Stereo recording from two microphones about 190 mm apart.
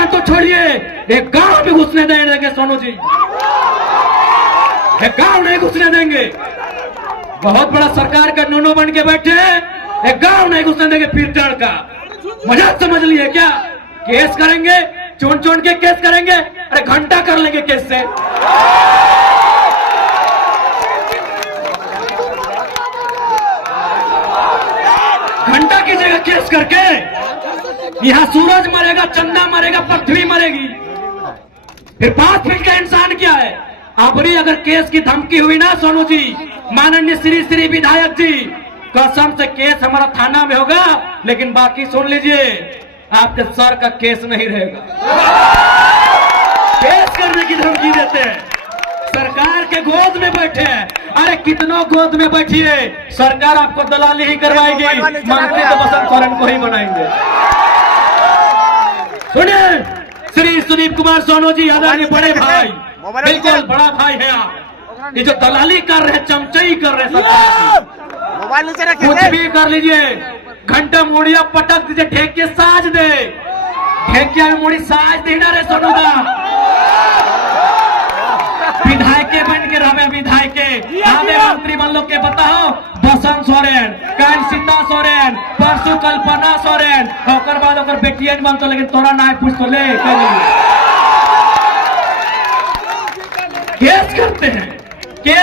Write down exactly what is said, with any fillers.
को छोड़िए एक गांव भी घुसने देंगे सोनू जी, एक गांव नहीं घुसने देंगे। बहुत बड़ा सरकार का नोनो बन के बैठे हैं, एक गांव नहीं घुसने देंगे। पीरटन का मजाक समझ लिए क्या? केस करेंगे, चुन चुन के केस करेंगे, अरे घंटा कर लेंगे केस से। घंटा कीजिएगा केस करके। यहाँ सूरज मरेगा, चंदा मरेगा, पृथ्वी मरेगी, फिर पांच फीट का इंसान क्या है? आपरी अगर केस की धमकी हुई ना सोनू जी, माननीय श्री श्री विधायक जी, कसम से केस हमारा थाना में होगा, लेकिन बाकी सुन लीजिए, आपके सर का केस नहीं रहेगा। केस करने की धमकी देते हैं, सरकार के गोद में बैठे हैं। अरे कितनों गोद में बैठिए, सरकार आपको दलाली ही करवाएगी, मंत्री तो बसंत सोरेन को ही बनाएंगे। सुनिए, श्री सुदीप कुमार सोनू जी आदरणीय बड़े भाई, बिल्कुल बड़ा भाई है आप। ये जो दलाली कर रहे, चमचई कर रहे सरकार, कुछ भी कर लीजिए, घंटा मुड़िया पटक दीजिए, ढेके साज दे, ढेकिया में मुड़ी साज देना रे सोनू दा। विधायके बन के रहे, विधायके हमें मंत्री बन लो के बताओ, बसंत सोरेन, कल सीता सोरेन, परसों कल्पना सोरेन, और बाद अगर बेटियन बन तो, लेकिन तोरा ना पूछ तो ले केस करते हैं।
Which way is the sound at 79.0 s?
55° right (ahead or behind).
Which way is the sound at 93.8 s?
55° right (ahead or behind).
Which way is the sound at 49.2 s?
60° right (ahead or behind).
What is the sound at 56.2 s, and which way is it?
A man's voice, 65° right (ahead or behind).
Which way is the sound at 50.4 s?
60° right (ahead or behind).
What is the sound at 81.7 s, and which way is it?
A man's voice, 55° right (ahead or behind).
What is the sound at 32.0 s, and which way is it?
Speech, 55° right (ahead or behind).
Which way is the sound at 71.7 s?
55° right (ahead or behind).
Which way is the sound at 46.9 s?
55° right (ahead or behind).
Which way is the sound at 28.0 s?
55° right (ahead or behind).